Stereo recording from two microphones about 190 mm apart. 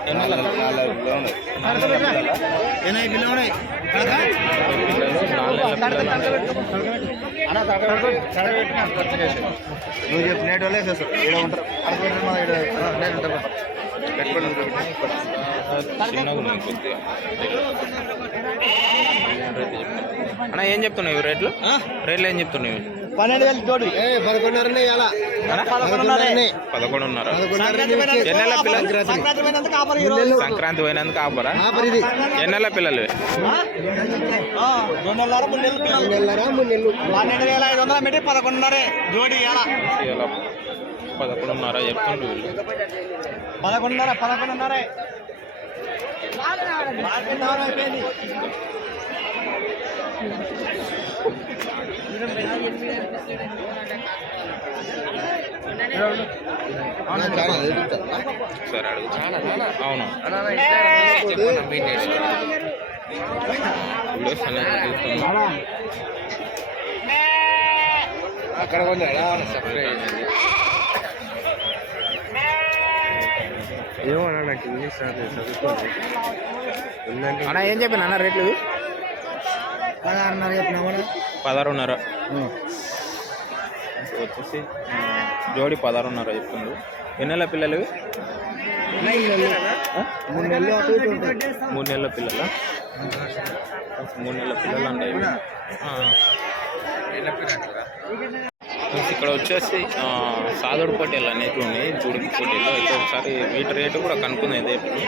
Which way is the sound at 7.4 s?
35° right (ahead or behind).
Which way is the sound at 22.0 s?
10° left (ahead or behind).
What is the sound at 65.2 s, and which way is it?
Speech, 35° left (ahead or behind).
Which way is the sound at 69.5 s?
30° right (ahead or behind).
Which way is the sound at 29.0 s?
40° left (ahead or behind).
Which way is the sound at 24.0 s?
70° left (ahead or behind).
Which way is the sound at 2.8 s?
85° left.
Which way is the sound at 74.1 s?
45° right (ahead or behind).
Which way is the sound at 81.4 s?
Centre (ahead or behind).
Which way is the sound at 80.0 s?
60° right (ahead or behind).